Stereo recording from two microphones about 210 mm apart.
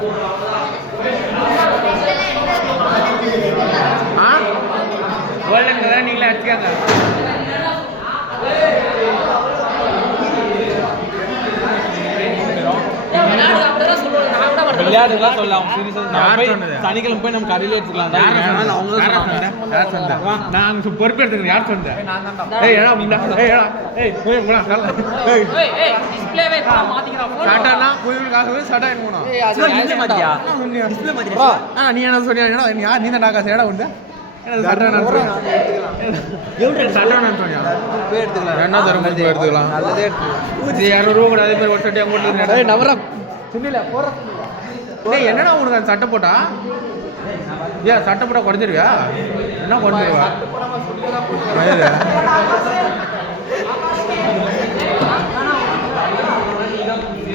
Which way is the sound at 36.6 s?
40° right (ahead or behind).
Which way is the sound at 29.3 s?
40° right (ahead or behind).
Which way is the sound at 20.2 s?
40° right (ahead or behind).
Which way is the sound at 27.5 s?
65° right (ahead or behind).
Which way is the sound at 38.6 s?
60° right (ahead or behind).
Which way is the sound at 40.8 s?
45° right (ahead or behind).